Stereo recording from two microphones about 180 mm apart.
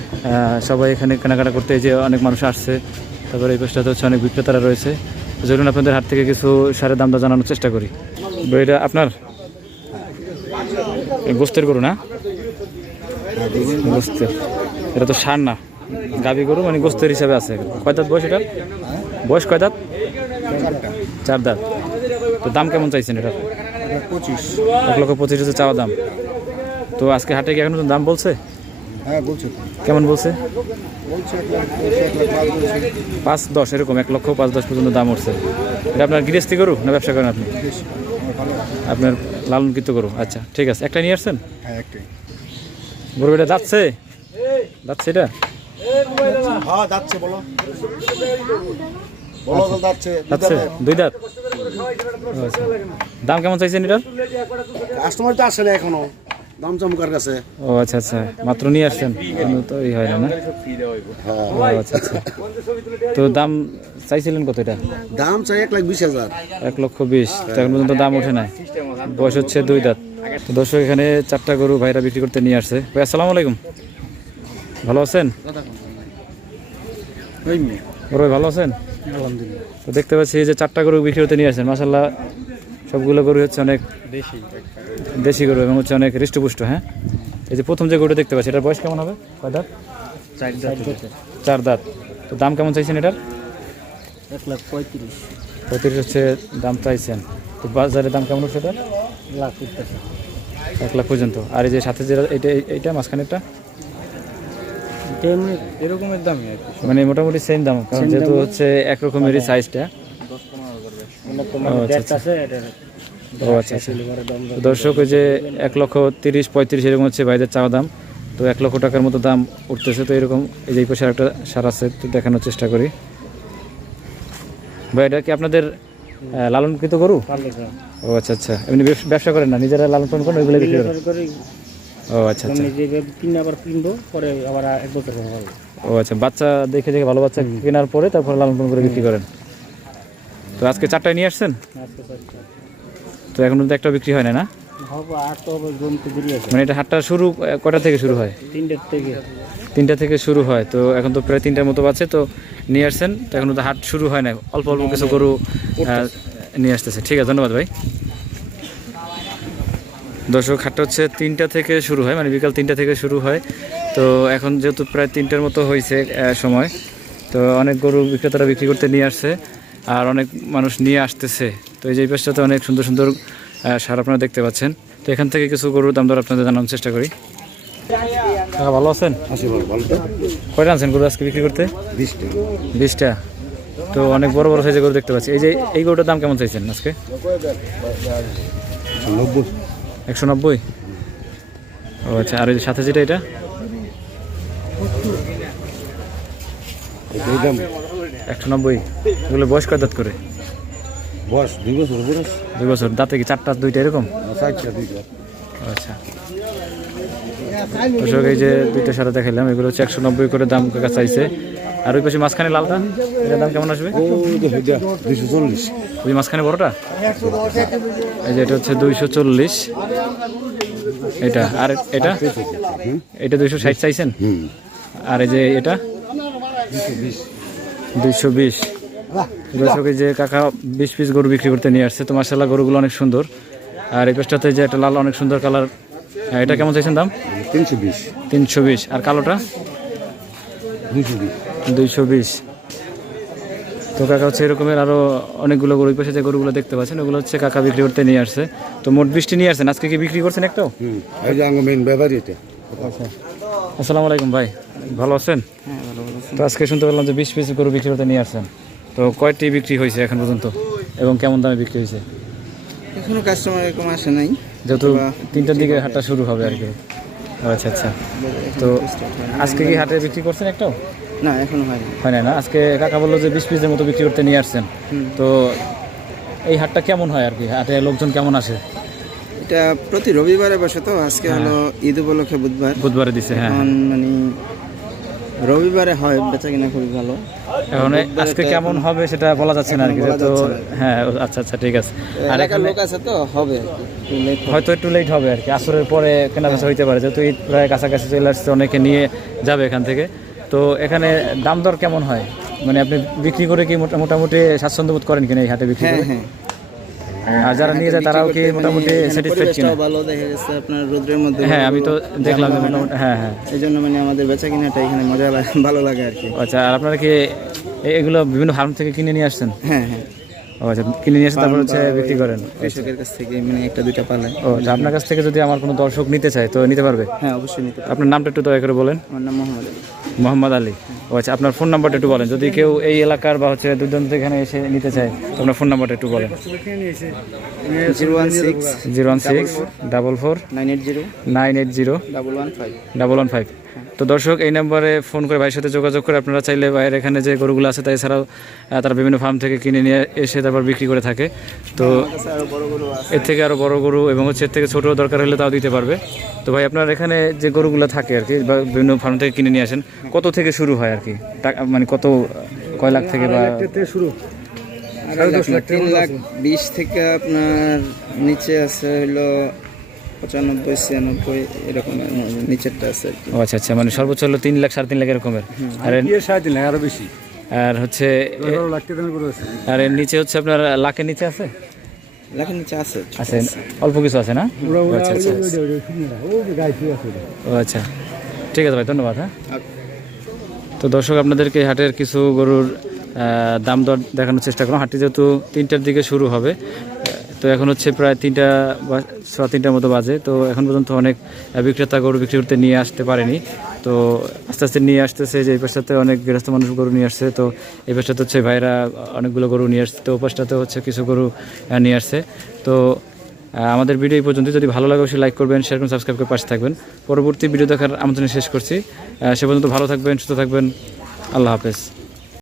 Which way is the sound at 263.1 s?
65° right (ahead or behind).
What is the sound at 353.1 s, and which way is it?
Speech, 5° left (ahead or behind).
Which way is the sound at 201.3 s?
70° right (ahead or behind).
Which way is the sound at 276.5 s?
25° right (ahead or behind).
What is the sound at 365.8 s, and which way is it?
A man's voice, 55° left (ahead or behind).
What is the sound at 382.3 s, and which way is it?
Speech, 35° left (ahead or behind).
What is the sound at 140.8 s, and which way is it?
Speech, 5° right (ahead or behind).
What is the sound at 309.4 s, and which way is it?
A man's voice, 55° right (ahead or behind).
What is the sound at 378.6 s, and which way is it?
Speech, 10° left (ahead or behind).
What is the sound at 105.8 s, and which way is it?
A man's voice, 35° left (ahead or behind).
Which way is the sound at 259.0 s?
5° left (ahead or behind).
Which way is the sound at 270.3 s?
30° right (ahead or behind).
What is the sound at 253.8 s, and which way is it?
Speech, 30° right (ahead or behind).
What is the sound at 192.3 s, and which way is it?
Speech, 5° right (ahead or behind).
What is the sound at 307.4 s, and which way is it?
Speech, 15° right (ahead or behind).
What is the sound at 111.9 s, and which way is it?
Speech, 40° left (ahead or behind).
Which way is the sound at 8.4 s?
5° right (ahead or behind).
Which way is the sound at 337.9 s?
20° left (ahead or behind).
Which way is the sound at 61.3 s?
55° right (ahead or behind).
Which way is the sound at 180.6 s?
Centre (ahead or behind).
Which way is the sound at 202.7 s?
10° right (ahead or behind).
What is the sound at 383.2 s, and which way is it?
Speech, 10° left (ahead or behind).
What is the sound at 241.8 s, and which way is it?
Speech, 10° right (ahead or behind).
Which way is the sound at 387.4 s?
10° right (ahead or behind).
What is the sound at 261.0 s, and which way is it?
A man's voice, 25° right (ahead or behind).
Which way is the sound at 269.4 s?
15° right (ahead or behind).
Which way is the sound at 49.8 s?
40° right (ahead or behind).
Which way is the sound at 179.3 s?
65° right (ahead or behind).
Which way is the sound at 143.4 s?
10° right (ahead or behind).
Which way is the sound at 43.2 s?
5° right (ahead or behind).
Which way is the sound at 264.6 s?
20° right (ahead or behind).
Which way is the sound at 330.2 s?
5° right (ahead or behind).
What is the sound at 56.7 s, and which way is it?
Speech, 65° right (ahead or behind).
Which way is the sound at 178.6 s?
5° right (ahead or behind).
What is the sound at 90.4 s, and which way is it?
Speech, 55° left (ahead or behind).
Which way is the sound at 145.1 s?
30° left (ahead or behind).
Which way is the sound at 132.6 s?
50° left (ahead or behind).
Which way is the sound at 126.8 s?
15° left (ahead or behind).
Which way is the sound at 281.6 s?
60° right (ahead or behind).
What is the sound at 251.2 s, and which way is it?
A man's voice, 60° right (ahead or behind).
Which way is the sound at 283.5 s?
55° right (ahead or behind).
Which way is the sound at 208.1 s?
5° right (ahead or behind).